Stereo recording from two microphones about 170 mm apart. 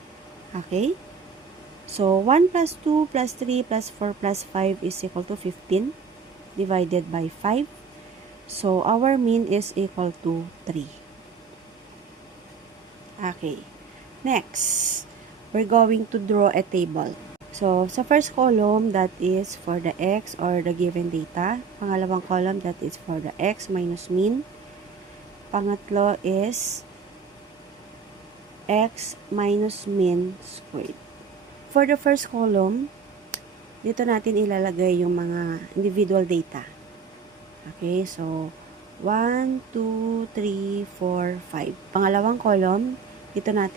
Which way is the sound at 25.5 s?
45° right (ahead or behind).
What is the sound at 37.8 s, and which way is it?
Speech, 50° right (ahead or behind).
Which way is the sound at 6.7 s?
40° right (ahead or behind).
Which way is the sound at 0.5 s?
40° right (ahead or behind).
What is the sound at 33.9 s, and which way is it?
A woman's voice, 55° right (ahead or behind).